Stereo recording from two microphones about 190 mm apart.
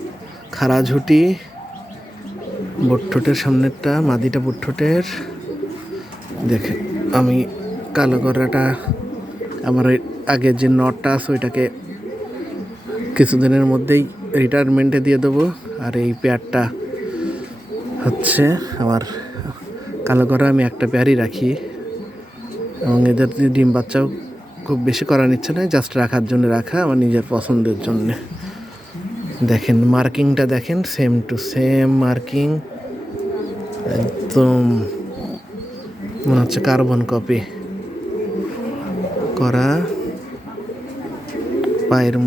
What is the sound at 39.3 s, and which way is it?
Speech, centre (ahead or behind).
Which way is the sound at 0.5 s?
Centre (ahead or behind).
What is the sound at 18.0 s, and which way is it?
A man's voice, 10° right (ahead or behind).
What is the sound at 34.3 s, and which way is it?
Speech, centre (ahead or behind).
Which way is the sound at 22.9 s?
5° right (ahead or behind).